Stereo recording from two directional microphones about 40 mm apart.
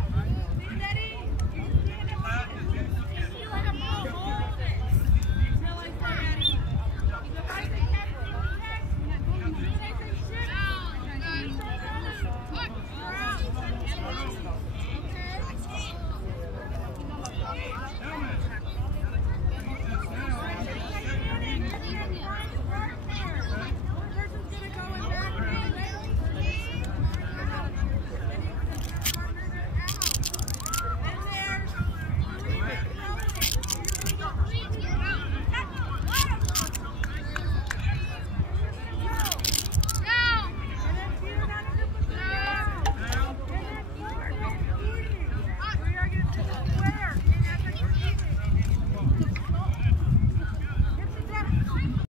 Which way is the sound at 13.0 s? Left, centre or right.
Left.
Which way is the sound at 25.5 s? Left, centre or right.
Left.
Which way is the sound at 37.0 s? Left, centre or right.
Centre.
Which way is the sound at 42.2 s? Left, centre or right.
Centre.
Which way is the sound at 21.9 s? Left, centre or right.
Left.